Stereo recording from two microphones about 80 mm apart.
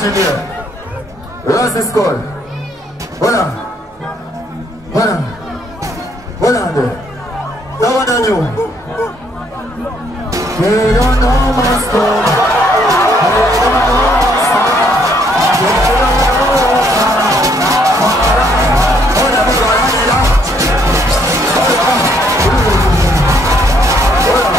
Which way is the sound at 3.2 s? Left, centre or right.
Left.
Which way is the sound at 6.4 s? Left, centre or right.
Left.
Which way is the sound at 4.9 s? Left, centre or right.
Left.